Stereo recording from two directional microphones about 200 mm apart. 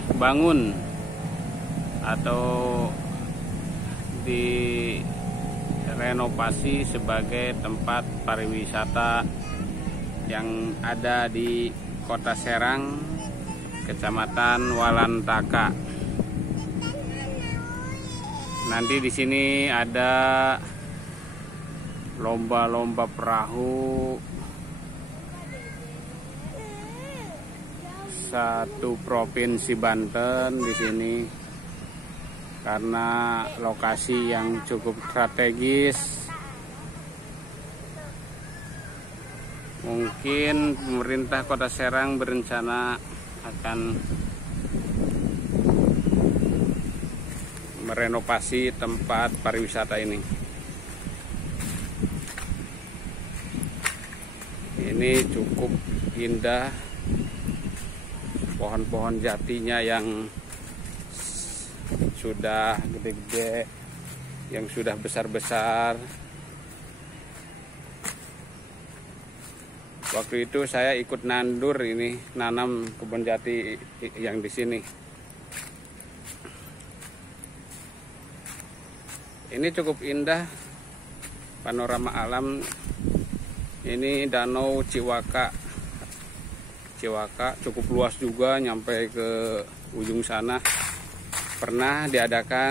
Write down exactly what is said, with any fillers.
bangun atau direnovasi sebagai tempat pariwisata yang ada di Kota Serang, Kecamatan Walantaka. Nanti di sini ada lomba-lomba perahu, satu provinsi Banten di sini, karena lokasi yang cukup strategis. Mungkin pemerintah Kota Serang berencana akan merenovasi tempat pariwisata ini. Ini cukup indah, pohon-pohon jatinya yang sudah gede-gede, yang sudah besar-besar. Waktu itu saya ikut nandur ini, nanam kebun jati yang di sini. Ini cukup indah, panorama alam. Ini Danau Ciwaka. Ciwaka cukup luas juga, nyampe ke ujung sana. Pernah diadakan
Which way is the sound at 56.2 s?
5° right (ahead or behind).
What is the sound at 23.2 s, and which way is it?
Speech, 15° right (ahead or behind).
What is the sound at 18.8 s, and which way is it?
Speech, 5° right (ahead or behind).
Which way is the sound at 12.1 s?
5° right (ahead or behind).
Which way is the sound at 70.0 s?
Centre (ahead or behind).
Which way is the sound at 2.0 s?
Centre (ahead or behind).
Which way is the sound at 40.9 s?
Centre (ahead or behind).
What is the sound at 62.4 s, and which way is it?
Speech, 5° right (ahead or behind).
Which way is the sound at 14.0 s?
5° right (ahead or behind).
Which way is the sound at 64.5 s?
5° right (ahead or behind).